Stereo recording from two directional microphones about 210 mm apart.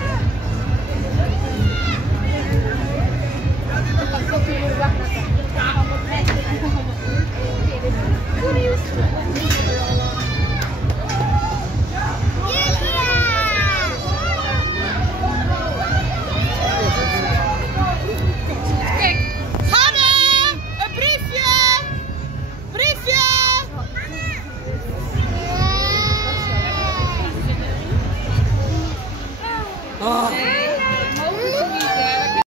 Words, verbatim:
Oh.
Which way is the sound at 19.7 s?
25° right (ahead or behind).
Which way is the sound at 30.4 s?
45° left (ahead or behind).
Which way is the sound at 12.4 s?
10° left (ahead or behind).